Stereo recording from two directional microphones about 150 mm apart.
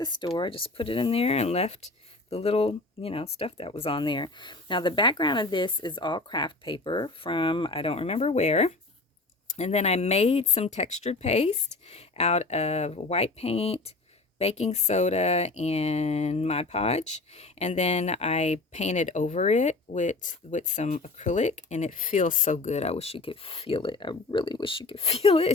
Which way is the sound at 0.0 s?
30° left (ahead or behind).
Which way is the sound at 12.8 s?
45° left (ahead or behind).